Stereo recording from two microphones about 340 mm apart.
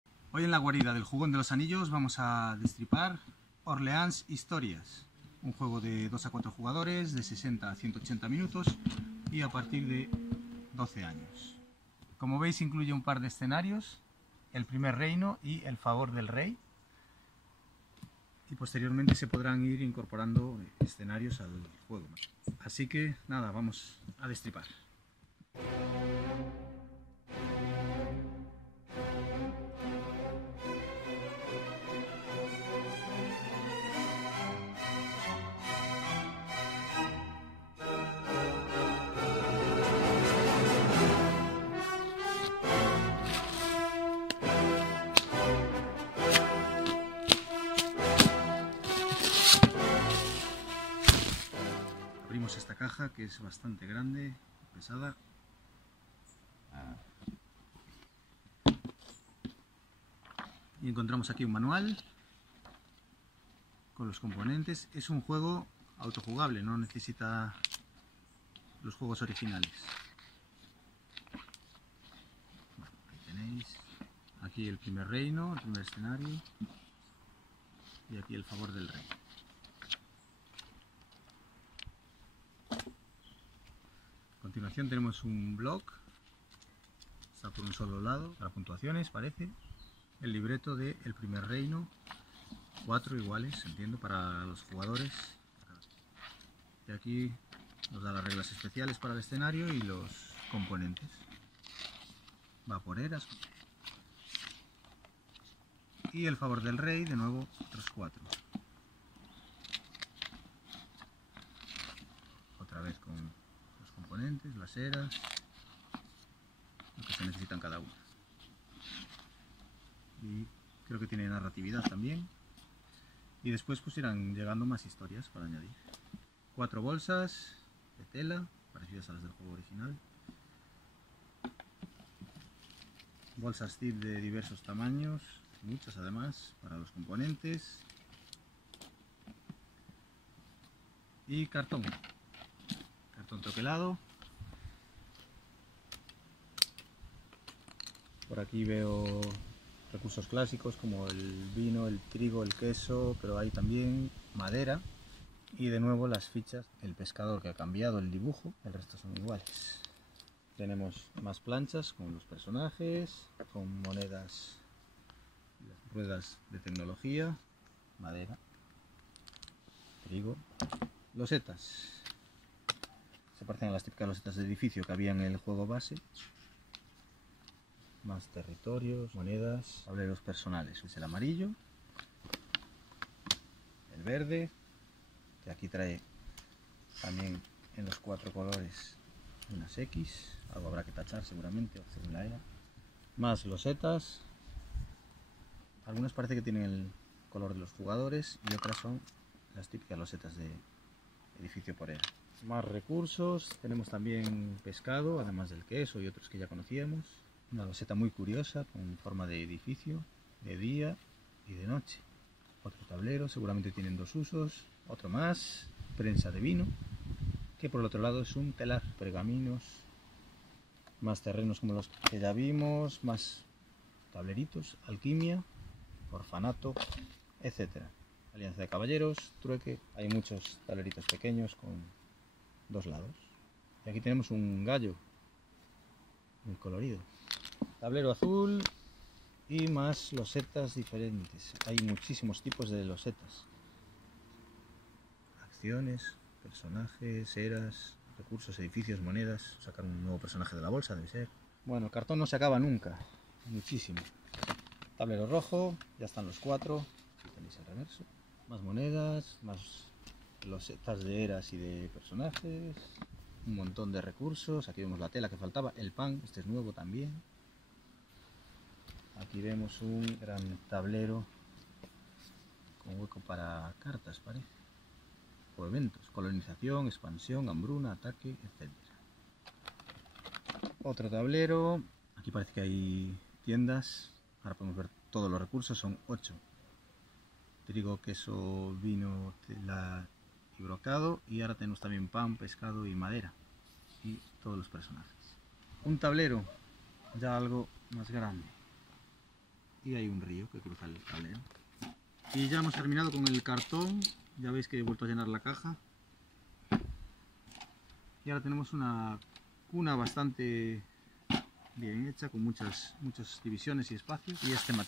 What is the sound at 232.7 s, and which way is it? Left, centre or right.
Speech, centre.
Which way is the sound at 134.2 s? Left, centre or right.
Centre.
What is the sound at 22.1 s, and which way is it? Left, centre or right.
Speech, centre.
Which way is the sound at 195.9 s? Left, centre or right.
Centre.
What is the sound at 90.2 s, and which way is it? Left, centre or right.
Speech, centre.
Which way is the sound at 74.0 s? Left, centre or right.
Centre.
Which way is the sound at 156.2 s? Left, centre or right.
Centre.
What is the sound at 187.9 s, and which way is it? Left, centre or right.
Speech, centre.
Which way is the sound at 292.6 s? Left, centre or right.
Centre.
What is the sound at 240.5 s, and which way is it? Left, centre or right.
Speech, centre.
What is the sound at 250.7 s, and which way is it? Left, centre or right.
Speech, centre.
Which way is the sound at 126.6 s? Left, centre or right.
Centre.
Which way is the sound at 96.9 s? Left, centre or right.
Centre.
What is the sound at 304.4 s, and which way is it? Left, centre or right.
Speech, centre.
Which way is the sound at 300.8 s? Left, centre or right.
Centre.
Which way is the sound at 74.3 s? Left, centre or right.
Centre.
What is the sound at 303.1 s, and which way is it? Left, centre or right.
Speech, centre.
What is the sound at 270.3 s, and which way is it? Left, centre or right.
Speech, centre.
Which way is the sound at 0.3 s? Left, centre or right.
Centre.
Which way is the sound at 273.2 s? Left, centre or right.
Centre.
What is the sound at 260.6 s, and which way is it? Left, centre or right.
Speech, centre.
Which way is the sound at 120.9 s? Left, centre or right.
Centre.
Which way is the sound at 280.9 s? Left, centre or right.
Centre.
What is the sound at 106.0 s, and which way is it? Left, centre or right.
Speech, centre.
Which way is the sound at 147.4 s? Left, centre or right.
Centre.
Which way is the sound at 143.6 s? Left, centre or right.
Centre.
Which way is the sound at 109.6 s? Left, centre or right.
Centre.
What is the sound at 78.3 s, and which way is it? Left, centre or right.
Speech, centre.